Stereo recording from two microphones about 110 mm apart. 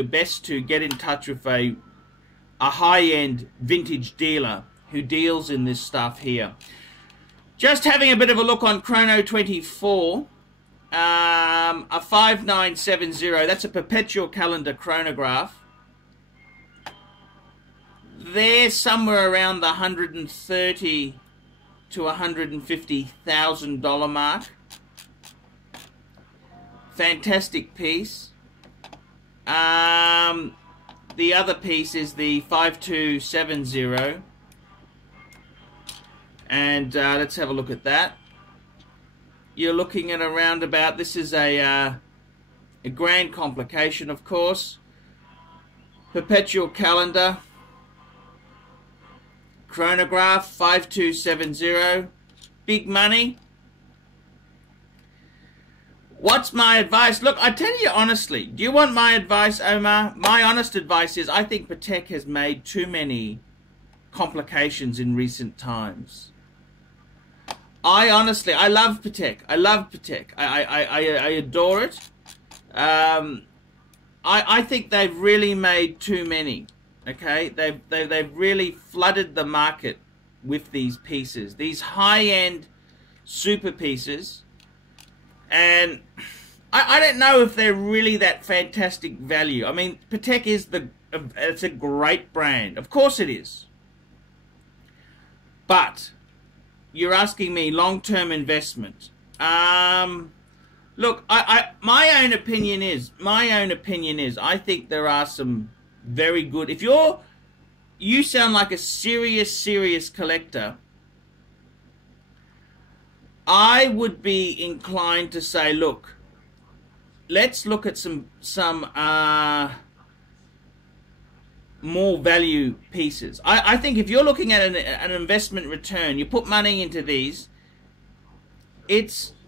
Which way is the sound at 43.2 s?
25° left (ahead or behind).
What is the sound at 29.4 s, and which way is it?
Speech, 30° left (ahead or behind).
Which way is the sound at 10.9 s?
30° left (ahead or behind).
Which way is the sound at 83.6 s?
25° left (ahead or behind).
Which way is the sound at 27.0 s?
25° left (ahead or behind).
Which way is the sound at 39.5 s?
25° left (ahead or behind).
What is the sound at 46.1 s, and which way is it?
Speech, 30° left (ahead or behind).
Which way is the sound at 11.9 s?
30° left (ahead or behind).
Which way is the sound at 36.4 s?
30° left (ahead or behind).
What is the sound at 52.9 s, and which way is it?
Speech, 30° left (ahead or behind).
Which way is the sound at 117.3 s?
35° left (ahead or behind).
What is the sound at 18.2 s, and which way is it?
A man's voice, 25° left (ahead or behind).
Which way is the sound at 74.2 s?
25° left (ahead or behind).